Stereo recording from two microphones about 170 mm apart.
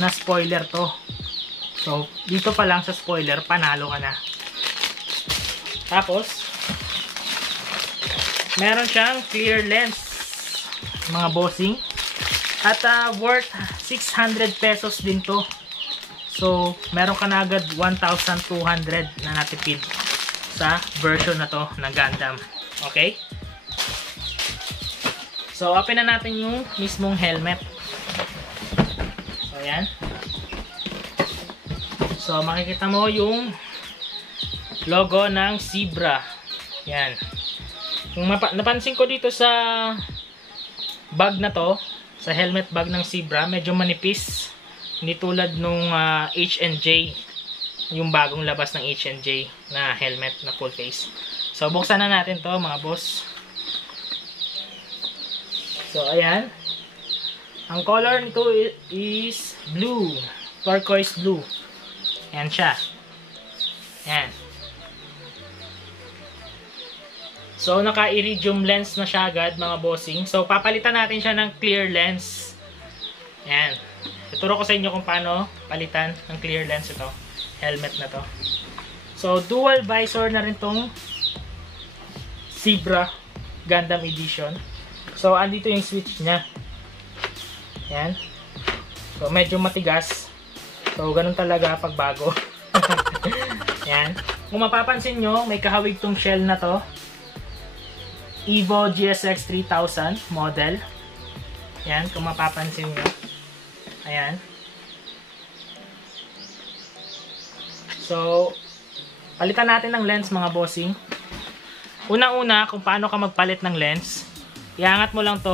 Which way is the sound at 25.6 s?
5° right (ahead or behind).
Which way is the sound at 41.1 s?
5° left (ahead or behind).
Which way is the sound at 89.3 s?
15° right (ahead or behind).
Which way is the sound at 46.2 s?
5° left (ahead or behind).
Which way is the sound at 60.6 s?
10° right (ahead or behind).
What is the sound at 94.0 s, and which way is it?
Speech, centre (ahead or behind).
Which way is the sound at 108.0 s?
10° right (ahead or behind).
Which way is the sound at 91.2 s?
15° right (ahead or behind).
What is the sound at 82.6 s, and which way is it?
Speech, 10° right (ahead or behind).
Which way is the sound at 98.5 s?
15° right (ahead or behind).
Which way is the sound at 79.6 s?
15° right (ahead or behind).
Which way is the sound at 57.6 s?
15° right (ahead or behind).